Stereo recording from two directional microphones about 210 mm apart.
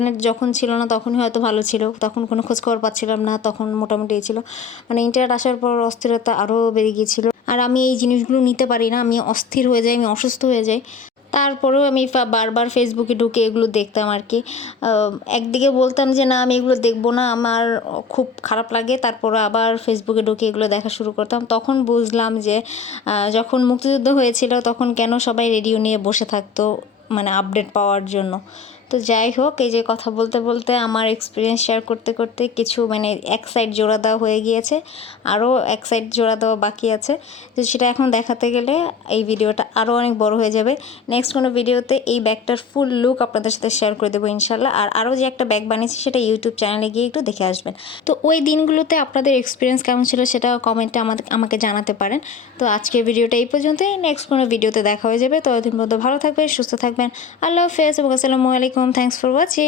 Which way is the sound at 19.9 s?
30° left (ahead or behind).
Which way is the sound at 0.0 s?
35° left (ahead or behind).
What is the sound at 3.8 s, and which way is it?
Speech, 35° left (ahead or behind).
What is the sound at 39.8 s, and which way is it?
A woman's voice, 30° left (ahead or behind).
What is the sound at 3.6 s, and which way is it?
Speech, 20° left (ahead or behind).